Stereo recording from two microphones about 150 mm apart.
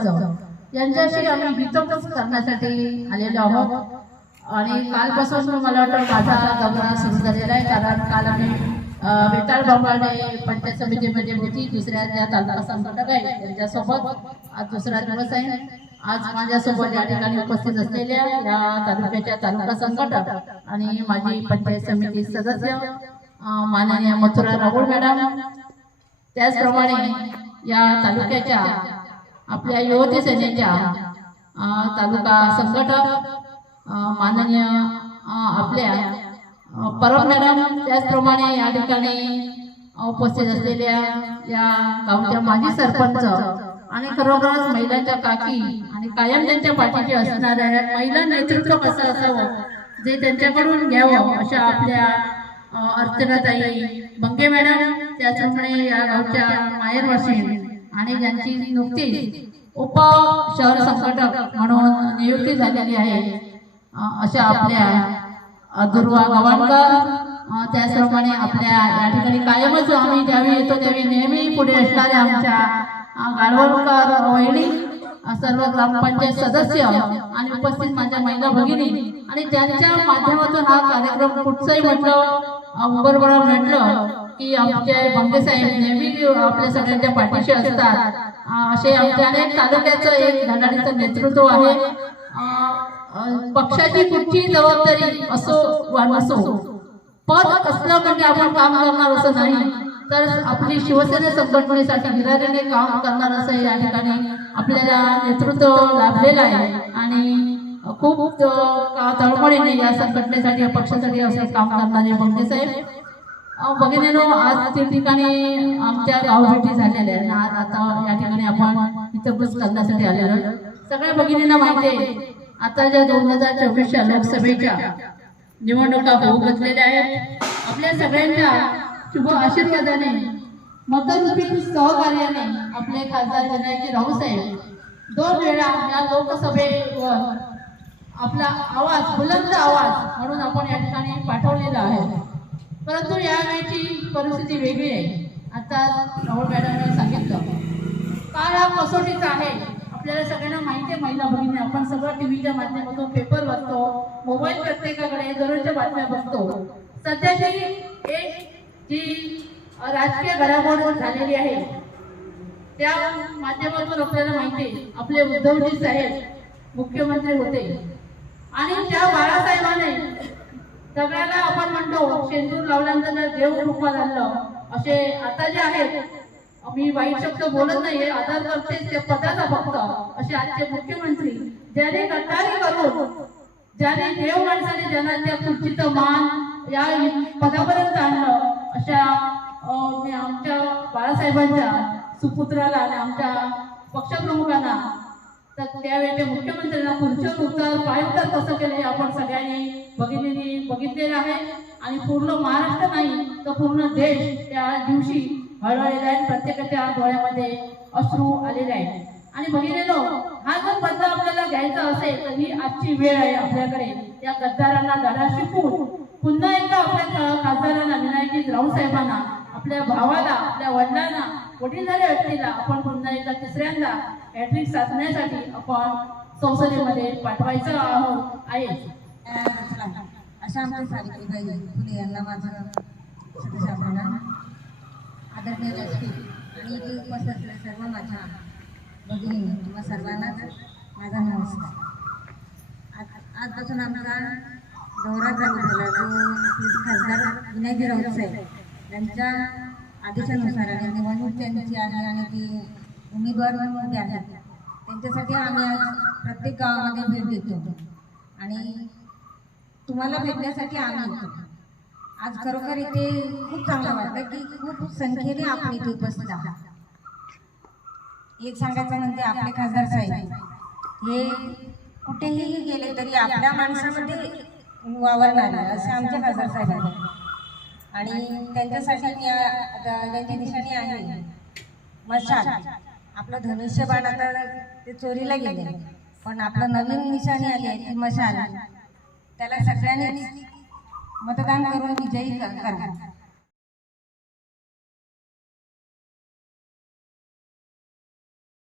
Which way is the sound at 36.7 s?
35° right (ahead or behind).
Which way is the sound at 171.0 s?
5° right (ahead or behind).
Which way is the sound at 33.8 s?
35° right (ahead or behind).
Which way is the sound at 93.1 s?
35° right (ahead or behind).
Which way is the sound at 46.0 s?
35° right (ahead or behind).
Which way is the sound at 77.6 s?
35° right (ahead or behind).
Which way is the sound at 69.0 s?
35° right (ahead or behind).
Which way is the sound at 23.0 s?
25° right (ahead or behind).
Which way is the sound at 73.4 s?
20° right (ahead or behind).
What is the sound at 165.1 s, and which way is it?
Speech, 5° right (ahead or behind).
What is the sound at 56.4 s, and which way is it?
Speech, 70° right (ahead or behind).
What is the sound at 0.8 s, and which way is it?
Speech, 20° right (ahead or behind).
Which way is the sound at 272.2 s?
60° right (ahead or behind).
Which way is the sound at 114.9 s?
35° right (ahead or behind).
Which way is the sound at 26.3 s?
40° right (ahead or behind).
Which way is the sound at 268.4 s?
45° right (ahead or behind).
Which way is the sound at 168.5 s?
10° right (ahead or behind).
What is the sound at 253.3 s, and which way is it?
Speech, 25° right (ahead or behind).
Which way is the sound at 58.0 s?
50° right (ahead or behind).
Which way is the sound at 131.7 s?
15° right (ahead or behind).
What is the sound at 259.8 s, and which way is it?
Speech, 25° right (ahead or behind).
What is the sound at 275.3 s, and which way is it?
A woman's voice, 90° right.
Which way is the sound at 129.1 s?
70° right (ahead or behind).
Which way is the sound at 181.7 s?
15° right (ahead or behind).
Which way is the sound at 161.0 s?
10° right (ahead or behind).